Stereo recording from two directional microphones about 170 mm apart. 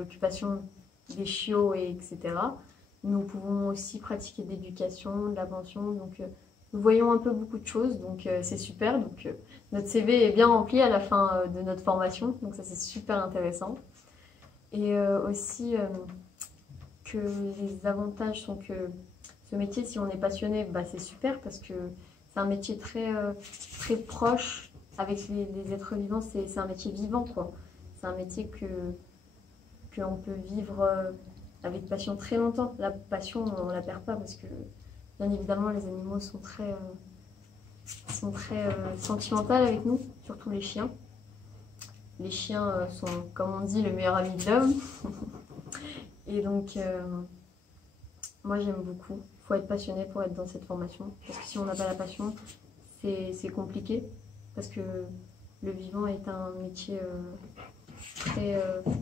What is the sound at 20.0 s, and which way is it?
Speech, 5° right (ahead or behind).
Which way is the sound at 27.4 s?
5° right (ahead or behind).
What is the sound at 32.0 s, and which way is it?
Speech, 5° right (ahead or behind).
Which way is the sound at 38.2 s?
5° right (ahead or behind).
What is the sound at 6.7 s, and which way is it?
A woman's voice, 5° right (ahead or behind).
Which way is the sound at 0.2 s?
10° right (ahead or behind).